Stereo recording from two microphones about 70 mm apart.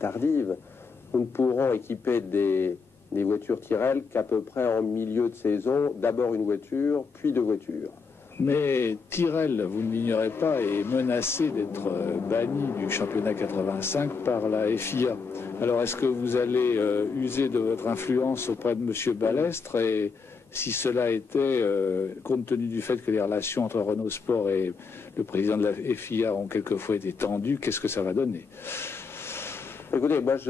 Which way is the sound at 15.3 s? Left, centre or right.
Left.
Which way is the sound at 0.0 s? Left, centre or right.
Left.